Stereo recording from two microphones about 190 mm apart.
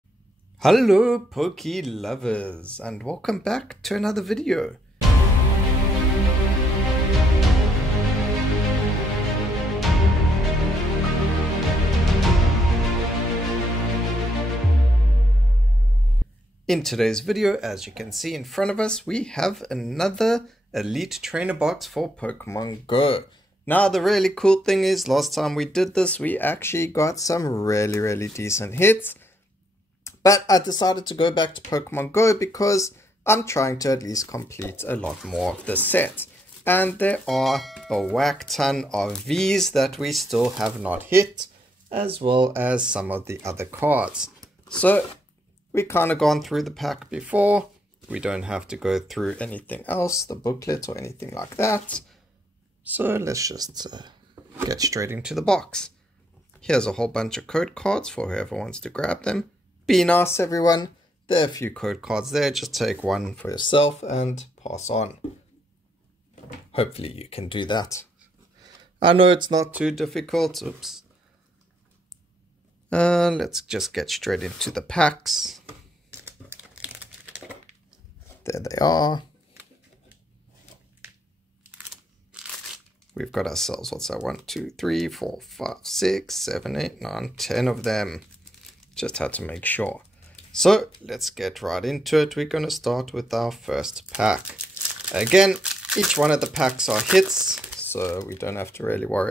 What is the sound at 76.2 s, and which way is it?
Crumpling, 10° right (ahead or behind).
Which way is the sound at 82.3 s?
5° right (ahead or behind).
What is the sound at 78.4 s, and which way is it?
Speech, 15° left (ahead or behind).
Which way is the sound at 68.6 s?
25° right (ahead or behind).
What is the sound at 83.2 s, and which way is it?
Speech, centre (ahead or behind).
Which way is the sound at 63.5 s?
25° left (ahead or behind).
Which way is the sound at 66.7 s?
30° left (ahead or behind).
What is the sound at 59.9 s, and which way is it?
Speech, 5° left (ahead or behind).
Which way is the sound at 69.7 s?
5° right (ahead or behind).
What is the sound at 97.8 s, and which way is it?
Speech, 15° left (ahead or behind).